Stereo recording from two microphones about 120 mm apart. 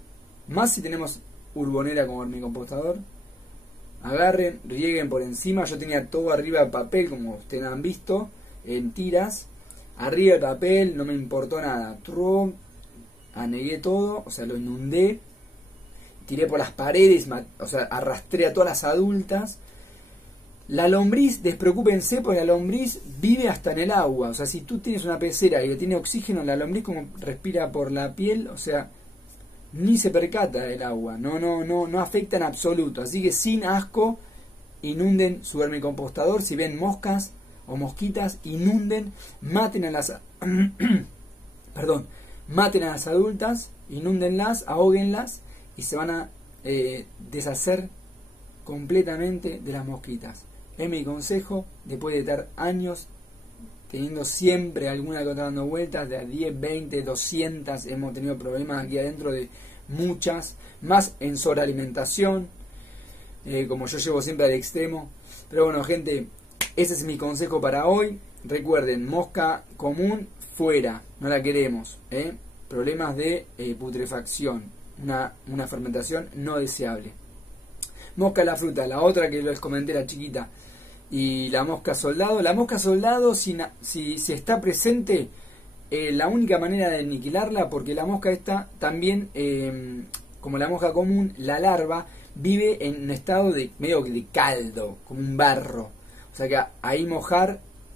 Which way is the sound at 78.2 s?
20° left (ahead or behind).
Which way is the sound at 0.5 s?
20° left (ahead or behind).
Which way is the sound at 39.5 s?
20° left (ahead or behind).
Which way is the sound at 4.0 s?
20° left (ahead or behind).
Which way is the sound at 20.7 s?
20° left (ahead or behind).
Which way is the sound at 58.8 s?
15° left (ahead or behind).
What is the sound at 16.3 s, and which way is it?
Speech, 20° left (ahead or behind).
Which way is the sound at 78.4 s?
20° left (ahead or behind).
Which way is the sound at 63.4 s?
20° left (ahead or behind).